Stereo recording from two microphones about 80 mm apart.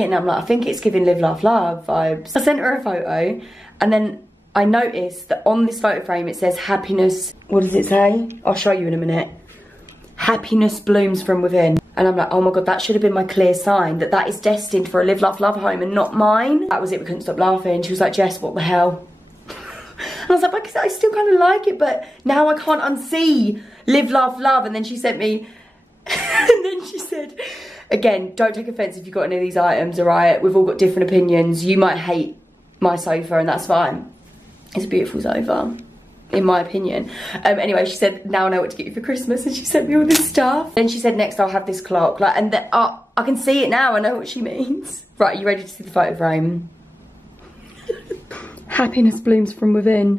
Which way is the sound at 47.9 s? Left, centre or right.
Centre.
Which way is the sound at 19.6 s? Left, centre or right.
Centre.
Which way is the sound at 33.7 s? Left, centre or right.
Centre.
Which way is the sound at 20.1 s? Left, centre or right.
Centre.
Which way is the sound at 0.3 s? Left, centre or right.
Centre.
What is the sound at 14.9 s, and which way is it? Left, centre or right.
Speech, centre.